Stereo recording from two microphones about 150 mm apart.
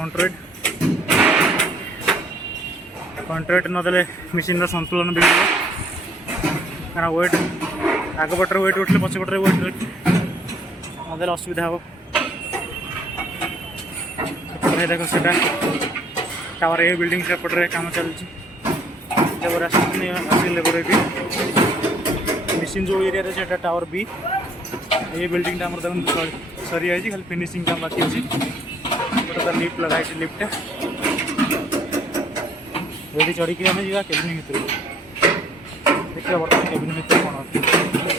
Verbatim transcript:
contract contract नदेले machine संतुलन बिगड़ क्या वेट आगपटे वेट उठले पछपटे वेट नदेले असुविधा हम देख से टावर ए बिल्डिंग सेपटे काम चलती लेबर आस लेबर भी मशीन जो एरिया से टावर बी ये बिल्डिंग टाइम सरी जाए खाली फिनिशिंग काम बाकी अच्छी गोटे लिफ्ट लगाई लिफ्ट रेडी चढ़ी आम जा केबिन भर देखिए बर्तमान केबिन भर कौन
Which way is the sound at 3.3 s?
5° left (ahead or behind).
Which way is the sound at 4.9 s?
5° left (ahead or behind).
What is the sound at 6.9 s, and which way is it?
Speech, 5° left (ahead or behind).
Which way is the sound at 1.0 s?
5° right (ahead or behind).